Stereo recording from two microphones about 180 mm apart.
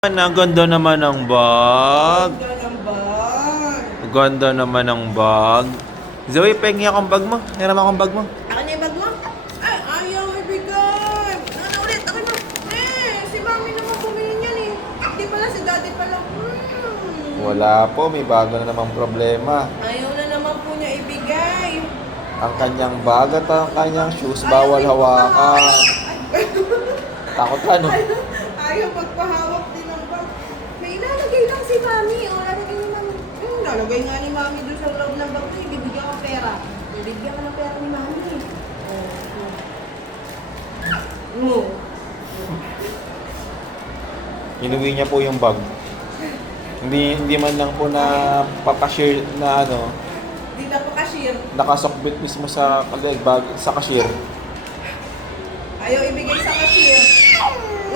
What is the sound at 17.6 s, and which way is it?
A man's voice, 20° right (ahead or behind).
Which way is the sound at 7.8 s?
30° right (ahead or behind).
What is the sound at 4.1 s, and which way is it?
A man's voice, 5° right (ahead or behind).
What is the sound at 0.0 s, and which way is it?
A man's voice, centre (ahead or behind).